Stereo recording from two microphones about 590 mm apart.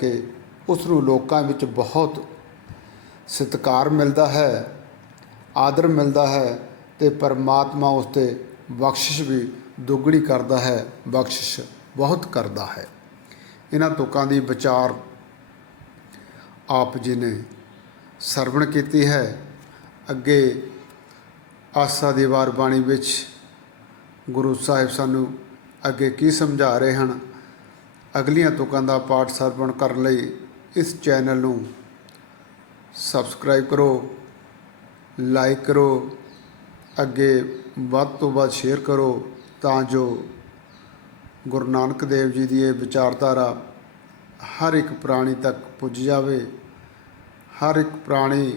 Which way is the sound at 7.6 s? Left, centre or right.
Right.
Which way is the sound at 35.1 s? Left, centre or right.
Right.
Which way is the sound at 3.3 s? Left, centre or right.
Right.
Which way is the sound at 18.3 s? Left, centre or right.
Right.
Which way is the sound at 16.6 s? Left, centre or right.
Right.